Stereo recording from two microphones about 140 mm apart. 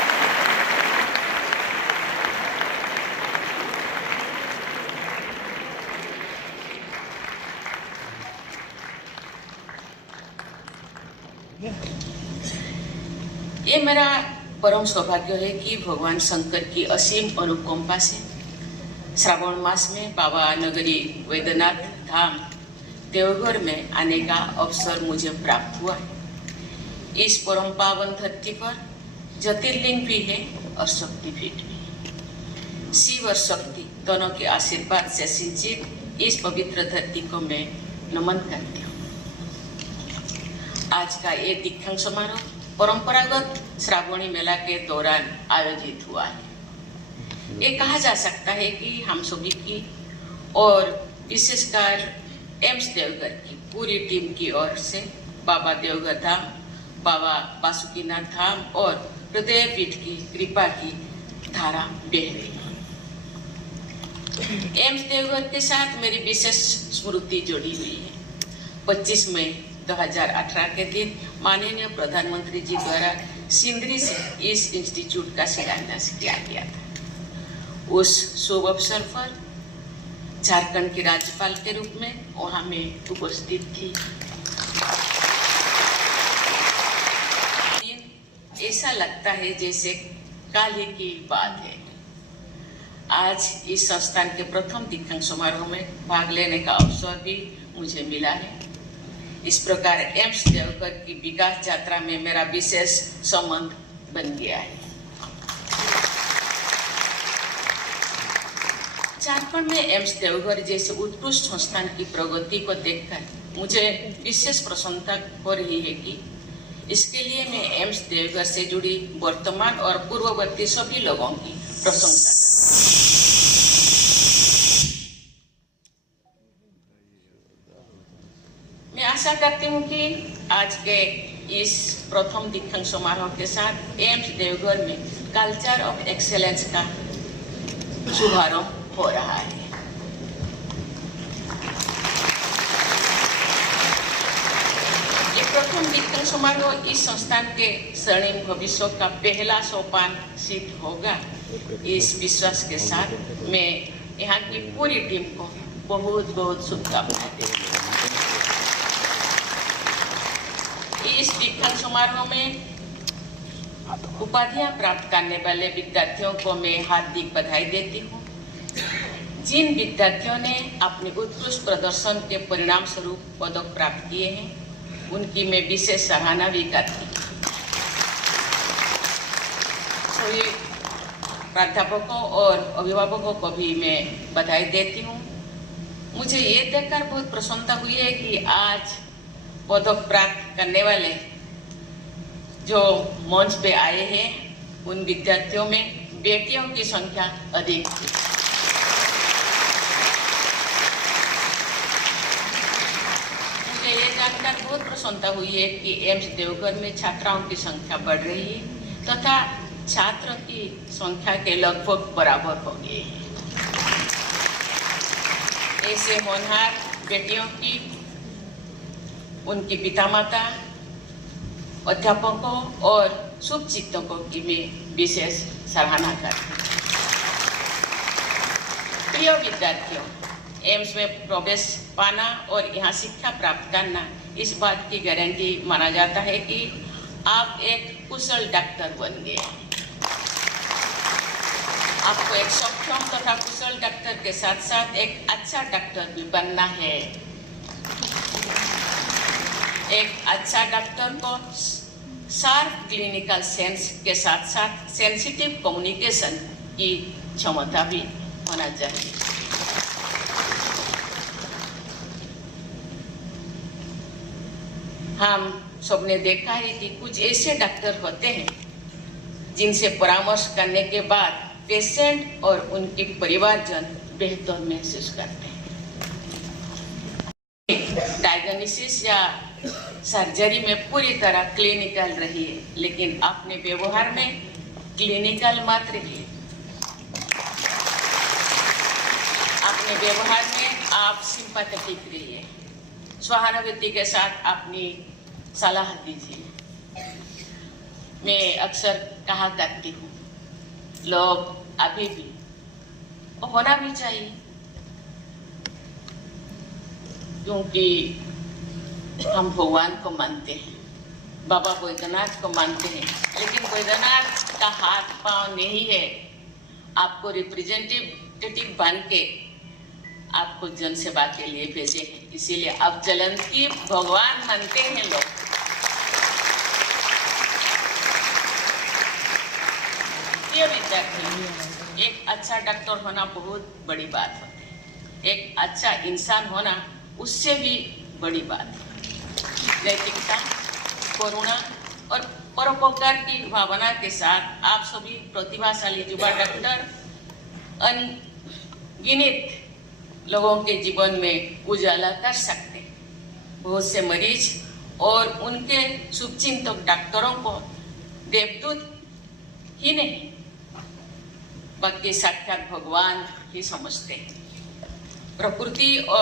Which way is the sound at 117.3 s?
40° left (ahead or behind).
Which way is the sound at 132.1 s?
35° left (ahead or behind).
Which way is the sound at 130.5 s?
40° left (ahead or behind).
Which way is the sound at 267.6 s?
35° left (ahead or behind).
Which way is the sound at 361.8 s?
35° left (ahead or behind).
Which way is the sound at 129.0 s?
35° left (ahead or behind).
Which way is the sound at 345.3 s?
35° left (ahead or behind).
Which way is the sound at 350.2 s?
35° left (ahead or behind).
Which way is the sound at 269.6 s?
35° left (ahead or behind).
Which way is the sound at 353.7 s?
35° left (ahead or behind).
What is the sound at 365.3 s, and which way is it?
A woman's voice, 40° left (ahead or behind).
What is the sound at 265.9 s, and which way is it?
A woman's voice, 40° left (ahead or behind).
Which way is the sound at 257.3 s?
40° left (ahead or behind).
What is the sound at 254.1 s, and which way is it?
A woman's voice, 35° left (ahead or behind).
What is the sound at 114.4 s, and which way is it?
A man's voice, 35° left (ahead or behind).